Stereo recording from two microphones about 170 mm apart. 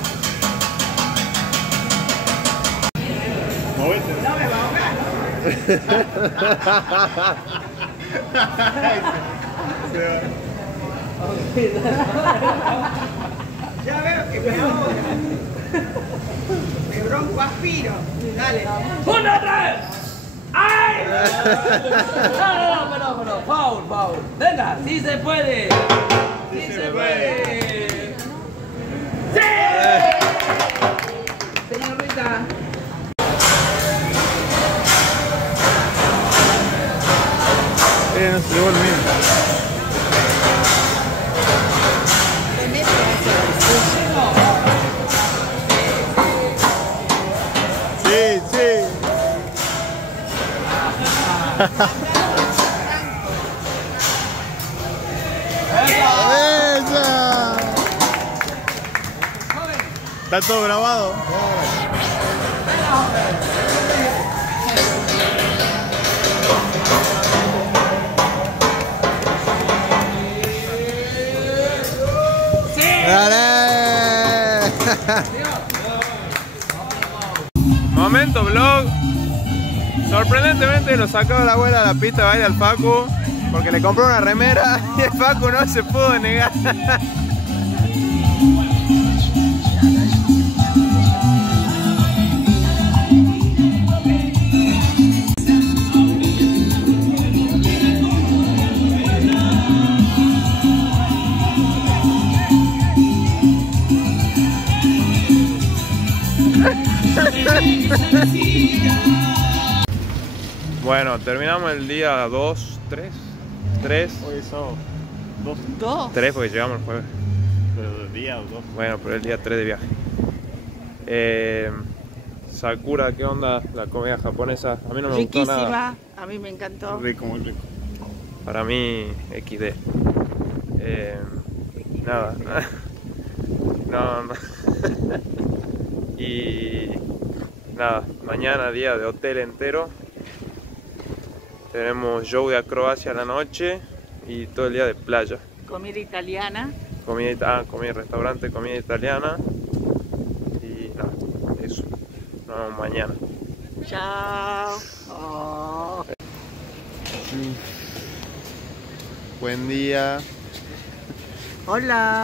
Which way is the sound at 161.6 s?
10° right (ahead or behind).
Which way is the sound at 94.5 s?
80° right.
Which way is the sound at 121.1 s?
10° right (ahead or behind).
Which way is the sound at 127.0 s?
25° left (ahead or behind).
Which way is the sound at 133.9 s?
5° right (ahead or behind).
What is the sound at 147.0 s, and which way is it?
Speech, 10° right (ahead or behind).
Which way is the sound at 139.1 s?
10° right (ahead or behind).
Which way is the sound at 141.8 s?
5° right (ahead or behind).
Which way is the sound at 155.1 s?
5° right (ahead or behind).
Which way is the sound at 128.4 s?
Centre (ahead or behind).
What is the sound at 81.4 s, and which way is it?
Speech, 25° left (ahead or behind).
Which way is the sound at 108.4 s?
90° right.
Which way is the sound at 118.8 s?
5° right (ahead or behind).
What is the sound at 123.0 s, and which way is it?
Speech, 25° right (ahead or behind).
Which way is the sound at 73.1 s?
35° right (ahead or behind).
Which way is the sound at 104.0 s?
60° right (ahead or behind).